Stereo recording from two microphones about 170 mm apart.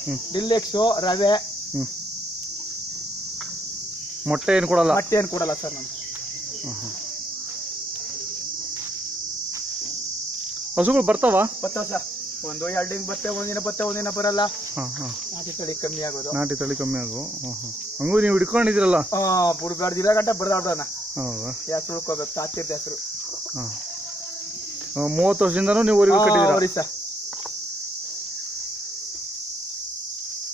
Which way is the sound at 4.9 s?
20° left (ahead or behind).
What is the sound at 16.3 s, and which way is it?
Cricket, 10° right (ahead or behind).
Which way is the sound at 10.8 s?
5° right (ahead or behind).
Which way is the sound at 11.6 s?
15° left (ahead or behind).